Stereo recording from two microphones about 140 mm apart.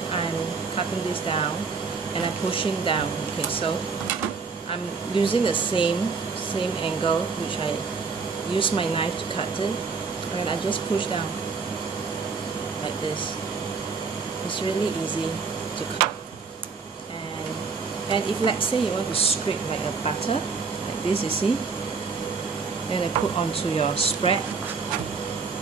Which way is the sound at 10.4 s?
35° left (ahead or behind).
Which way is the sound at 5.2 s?
35° left (ahead or behind).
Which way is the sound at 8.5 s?
40° left (ahead or behind).